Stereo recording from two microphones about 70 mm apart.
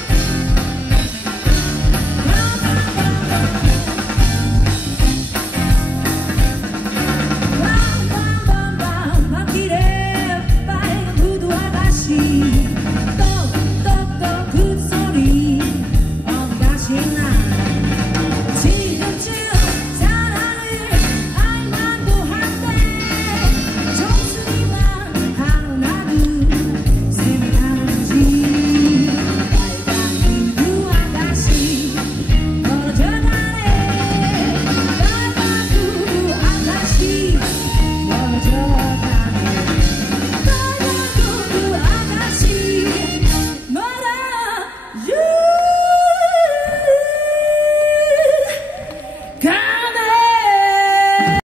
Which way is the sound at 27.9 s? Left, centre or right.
Right.